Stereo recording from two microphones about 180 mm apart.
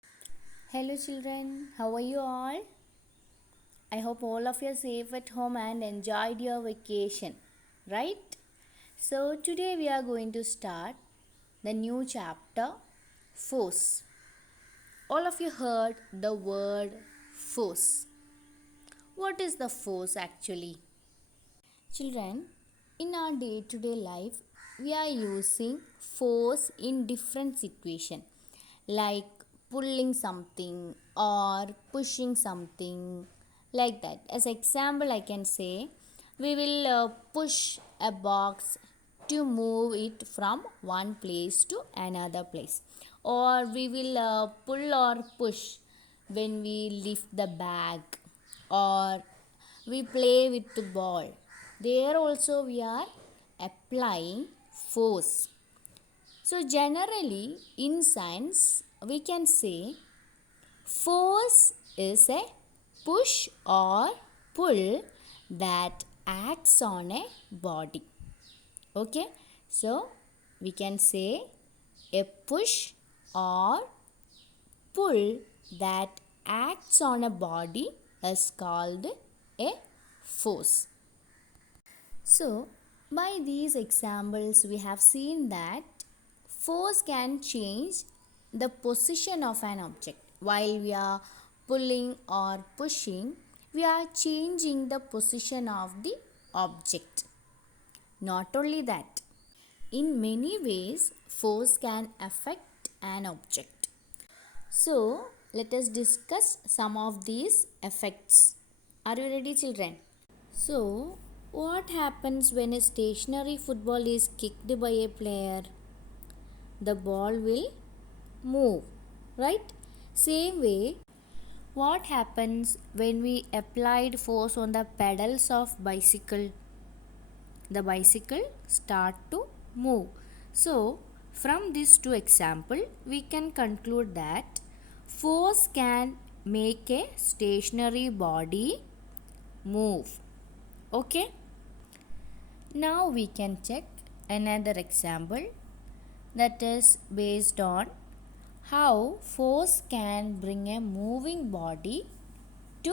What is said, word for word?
Hello children, how are you all? I hope all of you are safe at home and enjoyed your vacation, right? So today we are going to start the new chapter, force. All of you heard the word force. What is the force actually? Children, in our day-to-day life, we are using force in different situations like pulling something or pushing something like that. As example, I can say we will uh, push a box to move it from one place to another place, or we will uh, pull or push when we lift the bag, or we play with the ball. There also we are applying force. So generally in science we can say force is a push or pull that acts on a body. Okay, so we can say a push or pull that acts on a body is called a force. So by these examples we have seen that force can change the position of an object. While we are pulling or pushing, we are changing the position of the object. Not only that, in many ways force can affect an object. So let us discuss some of these effects. Are you ready, children? So what happens when a stationary football is kicked by a player? The ball will move, right? Same way, what happens when we applied force on the pedals of bicycle? The bicycle start to move. So from these two examples we can conclude that force can make a stationary body move. Okay, now we can check another example that is based on how force can bring a moving body to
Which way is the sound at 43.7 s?
30° left (ahead or behind).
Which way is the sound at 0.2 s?
10° left (ahead or behind).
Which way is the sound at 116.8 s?
25° left (ahead or behind).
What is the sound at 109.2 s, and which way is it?
A woman's voice, 30° left (ahead or behind).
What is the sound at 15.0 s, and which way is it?
A woman's voice, centre (ahead or behind).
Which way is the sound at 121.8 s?
40° left (ahead or behind).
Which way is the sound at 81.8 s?
45° left (ahead or behind).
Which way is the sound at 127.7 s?
55° left (ahead or behind).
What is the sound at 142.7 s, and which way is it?
A woman's voice, 50° left (ahead or behind).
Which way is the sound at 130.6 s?
50° left (ahead or behind).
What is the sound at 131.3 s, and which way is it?
A woman's voice, 55° left (ahead or behind).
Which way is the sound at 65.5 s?
35° left (ahead or behind).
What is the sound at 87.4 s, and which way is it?
A woman's voice, 35° left (ahead or behind).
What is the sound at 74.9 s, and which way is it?
A woman's voice, 30° left (ahead or behind).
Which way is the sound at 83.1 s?
40° left (ahead or behind).